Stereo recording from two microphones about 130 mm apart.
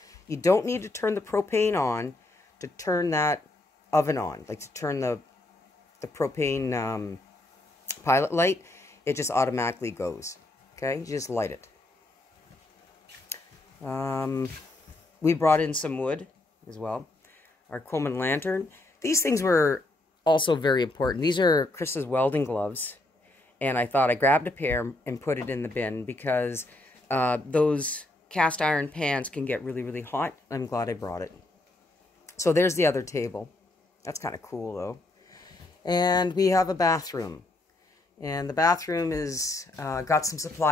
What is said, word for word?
You don't need to turn the propane on to turn that oven on, like to turn the, the propane um, pilot light. It just automatically goes. Okay, you just light it. Um, we brought in some wood as well. Our Coleman lantern. These things were also very important. These are Chris's welding gloves. And I thought I grabbed a pair and put it in the bin because uh, those cast iron pans can get really, really hot. I'm glad I brought it. So there's the other table. That's kind of cool, though. And we have a bathroom. And the bathroom is uh, got some supplies.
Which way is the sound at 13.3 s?
20° left (ahead or behind).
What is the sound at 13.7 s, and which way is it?
Speech, 15° left (ahead or behind).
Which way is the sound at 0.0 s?
25° left (ahead or behind).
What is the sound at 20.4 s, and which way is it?
Speech, 35° left (ahead or behind).